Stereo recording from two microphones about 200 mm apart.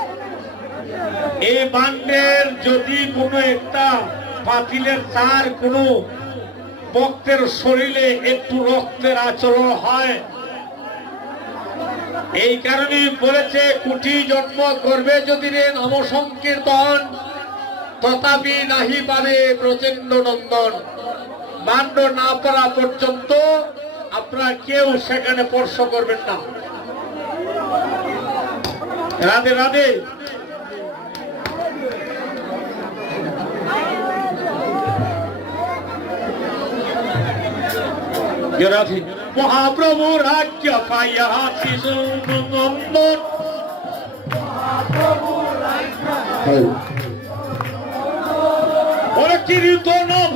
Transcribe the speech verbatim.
এই বান্ডের যদি কোনো একটা পাতিলের তার কোনো ভক্তের শরীরে একটু রক্তের আচরণ হয়, এই কারণে বলেছে কোটি জন্ম করবে যদি রে নাম সংকীর্তন তথাপি নাহি পাবে ব্রজেন্দ্র নন্দন। বান্ড না পড়া পর্যন্ত আপনারা কেউ সেখানে স্পর্শ করবেন না। রাধে রাধে। মহাপ্রভু রাজ্য পাইয়া শিশু নন্দন, মহাপ্রভু রাজ্য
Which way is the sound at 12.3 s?
65° left (ahead or behind).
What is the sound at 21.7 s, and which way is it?
A man's voice, 65° left (ahead or behind).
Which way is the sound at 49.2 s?
60° left (ahead or behind).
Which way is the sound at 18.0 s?
65° left (ahead or behind).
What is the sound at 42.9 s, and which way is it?
Music, 65° left (ahead or behind).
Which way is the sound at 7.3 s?
60° left (ahead or behind).